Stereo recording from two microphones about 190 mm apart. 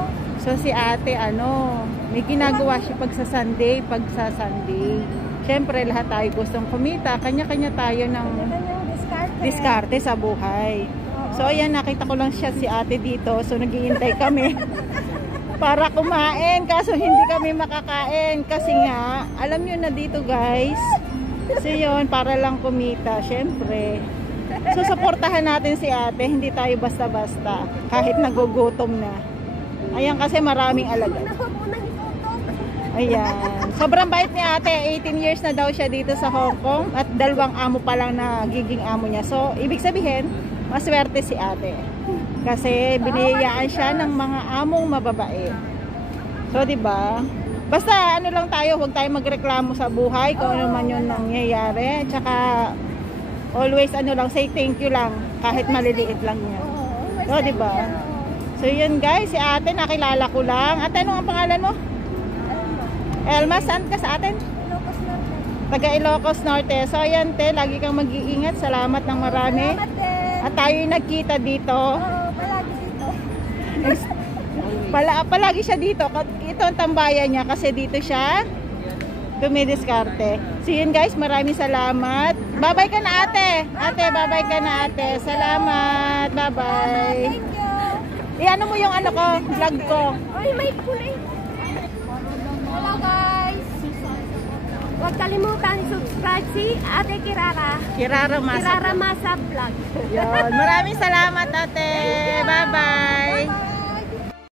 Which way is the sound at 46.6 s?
5° left (ahead or behind).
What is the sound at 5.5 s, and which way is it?
Speech, 5° left (ahead or behind).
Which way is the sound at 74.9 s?
5° left (ahead or behind).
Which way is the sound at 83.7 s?
5° left (ahead or behind).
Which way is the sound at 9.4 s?
10° left (ahead or behind).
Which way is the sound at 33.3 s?
20° left (ahead or behind).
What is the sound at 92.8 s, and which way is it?
Child singing, 15° left (ahead or behind).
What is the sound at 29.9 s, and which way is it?
A woman's voice, 5° left (ahead or behind).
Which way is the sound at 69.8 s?
15° left (ahead or behind).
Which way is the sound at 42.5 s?
5° left (ahead or behind).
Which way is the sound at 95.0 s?
10° left (ahead or behind).